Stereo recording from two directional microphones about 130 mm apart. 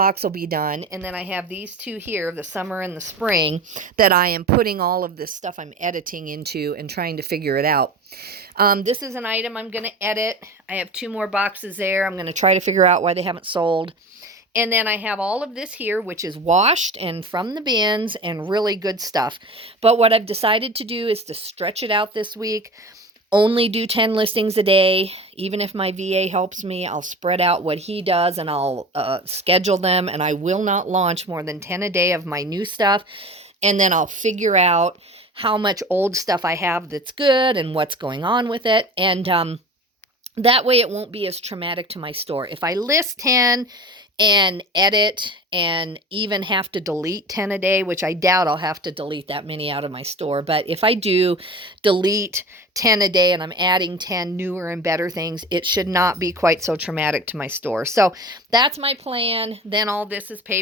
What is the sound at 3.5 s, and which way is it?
Speech, 80° right.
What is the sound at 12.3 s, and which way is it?
Speech, 65° right (ahead or behind).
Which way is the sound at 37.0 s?
40° right (ahead or behind).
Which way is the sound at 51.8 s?
40° right (ahead or behind).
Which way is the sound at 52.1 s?
20° right (ahead or behind).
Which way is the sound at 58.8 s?
50° right (ahead or behind).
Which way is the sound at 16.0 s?
25° right (ahead or behind).